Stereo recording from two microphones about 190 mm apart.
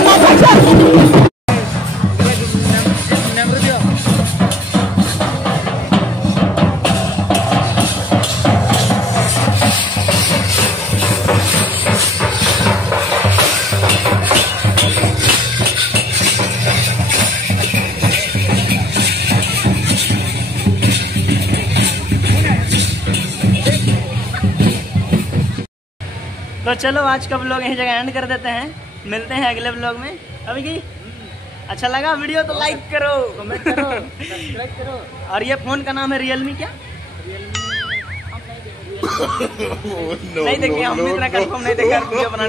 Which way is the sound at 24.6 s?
50° right (ahead or behind).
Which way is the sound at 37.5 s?
Centre (ahead or behind).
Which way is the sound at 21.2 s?
60° right (ahead or behind).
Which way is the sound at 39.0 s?
Centre (ahead or behind).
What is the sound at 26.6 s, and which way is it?
A woman's voice, centre (ahead or behind).